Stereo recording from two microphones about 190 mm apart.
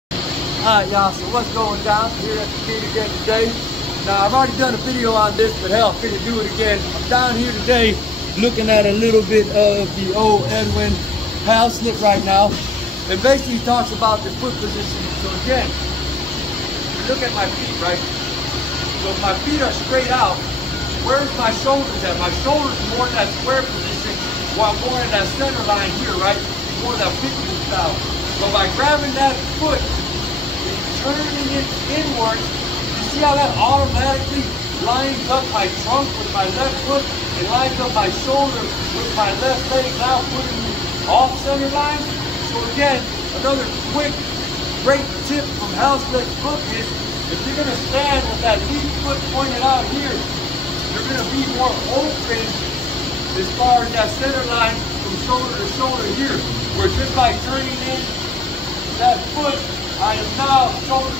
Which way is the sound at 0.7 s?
25° right (ahead or behind).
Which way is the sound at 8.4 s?
45° right (ahead or behind).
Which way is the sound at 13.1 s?
25° right (ahead or behind).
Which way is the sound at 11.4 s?
35° right (ahead or behind).